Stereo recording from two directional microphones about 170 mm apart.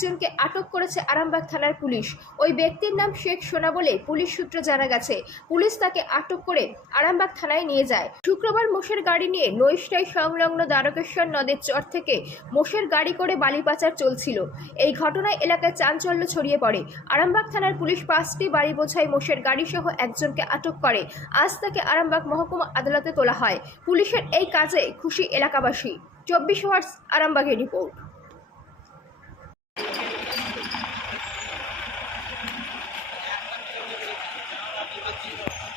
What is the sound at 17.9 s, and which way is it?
A woman's voice, 15° left (ahead or behind).